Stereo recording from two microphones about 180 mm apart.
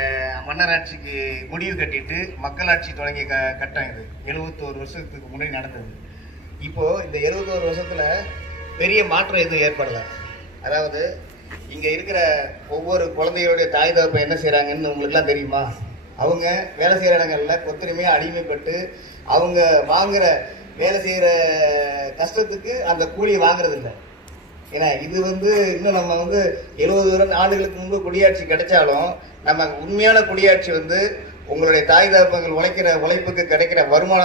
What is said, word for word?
மன்னராட்சிக்கு முடிவு கட்டிட்டு மக்களாட்சி தொடங்கிய க கட்டம் இது எழுபத்தோரு வருஷத்துக்கு முன்னாடி நடந்தது. இப்போது இந்த எழுபத்தோரு வருஷத்தில் பெரிய மாற்றம் எதுவும் ஏற்படலை. அதாவது இங்கே இருக்கிற ஒவ்வொரு குழந்தைகளுடைய தாய் தகப்பன் என்ன செய்கிறாங்கன்னு உங்களுக்குலாம் தெரியுமா? அவங்க வேலை செய்கிற இடங்களில் கொத்தடிமையாக அடிமைப்பட்டு அவங்க வாங்குகிற வேலை செய்கிற கஷ்டத்துக்கு அந்த கூலியை வாங்குறது இல்லை. ஏன்னா இது வந்து இன்னும் நம்ம வந்து எழுபது ஆண்டுகளுக்கு முன்பு குடியாட்சி கிடைச்சாலும் நம்ம உண்மையான குடியாட்சி வந்து உங்களுடைய தாய் தகப்பங்கள் உழைக்கிற உழைப்புக்கு கிடைக்கிற வருமானம்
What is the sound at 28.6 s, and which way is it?
A man's voice, 50° right (ahead or behind).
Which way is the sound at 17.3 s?
50° right (ahead or behind).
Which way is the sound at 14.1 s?
50° right (ahead or behind).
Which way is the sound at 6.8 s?
45° right (ahead or behind).